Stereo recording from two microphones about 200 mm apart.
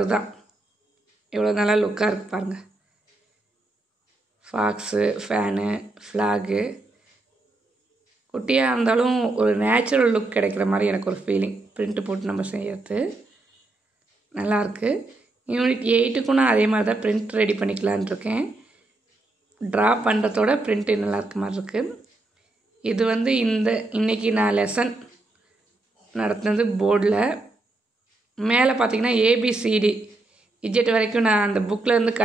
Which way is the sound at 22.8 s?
5° right (ahead or behind).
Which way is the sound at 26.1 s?
5° right (ahead or behind).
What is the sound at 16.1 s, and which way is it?
Speech, 5° right (ahead or behind).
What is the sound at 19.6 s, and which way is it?
Speech, 10° right (ahead or behind).